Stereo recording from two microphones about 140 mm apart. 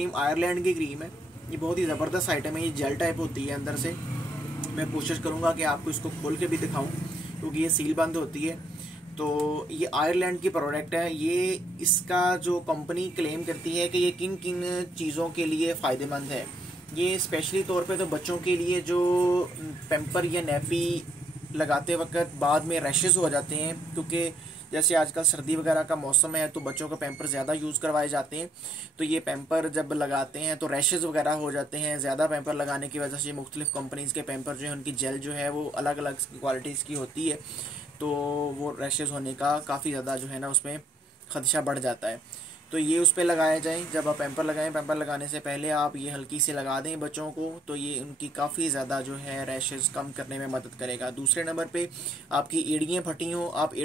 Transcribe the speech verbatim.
Cream Ireland की cream है, ये बहुत ही ज़बरदस्त आइटम है। ये जेल टाइप होती है अंदर से। मैं कोशिश करूँगा कि आपको इसको खोल के भी दिखाऊँ क्योंकि ये सील बंद होती है। तो ये आयरलैंड की प्रोडक्ट है। ये इसका जो कंपनी क्लेम करती है कि ये किन किन चीज़ों के लिए फ़ायदेमंद है। ये स्पेशली तौर पे तो बच्चों के लिए जो पैम्पर या नैपी लगाते वक्त बाद में रैशेज़ हो जाते हैं, क्योंकि जैसे आजकल सर्दी वगैरह का मौसम है तो बच्चों को पैम्पर ज़्यादा यूज़ करवाए जाते हैं। तो ये पैम्पर जब लगाते हैं तो रैशेज़ वगैरह हो जाते हैं। ज़्यादा पैम्पर लगाने की वजह से मुख्तलिफ़ कंपनीज़ के पैम्पर जो है उनकी जेल जो है वो अलग अलग क्वालिटीज़ की होती है, तो वो रैशेज़ होने का काफ़ी ज़्यादा जो है ना उसमें ख़दशा बढ़ जाता है। तो ये उस पर लगाए जाएँ। जब आप पैम्पर लगाएं, पैम्पर लगाने से पहले आप ये हल्की से लगा दें बच्चों को, तो ये उनकी काफ़ी ज़्यादा जो है रैशेज़ कम करने में मदद करेगा। दूसरे नंबर पे आपकी एड़ियाँ फटी हों, आप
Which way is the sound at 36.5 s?
Centre (ahead or behind).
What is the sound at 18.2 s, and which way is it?
Speech, 5° left (ahead or behind).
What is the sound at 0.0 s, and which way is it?
Speech, 5° right (ahead or behind).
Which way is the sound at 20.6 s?
Centre (ahead or behind).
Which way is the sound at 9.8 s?
Centre (ahead or behind).